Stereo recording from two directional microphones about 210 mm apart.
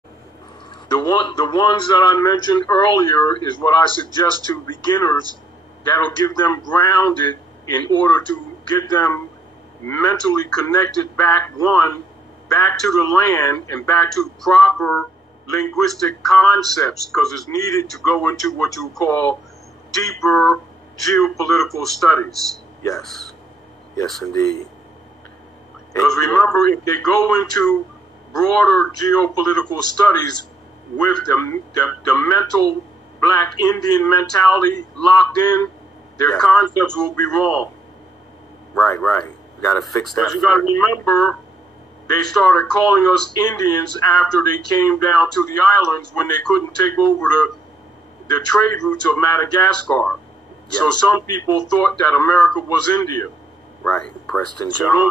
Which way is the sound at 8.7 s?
15° left (ahead or behind).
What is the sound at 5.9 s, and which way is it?
Speech, 15° left (ahead or behind).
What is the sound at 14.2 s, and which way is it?
Music, centre (ahead or behind).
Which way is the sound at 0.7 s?
20° left (ahead or behind).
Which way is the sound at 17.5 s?
15° left (ahead or behind).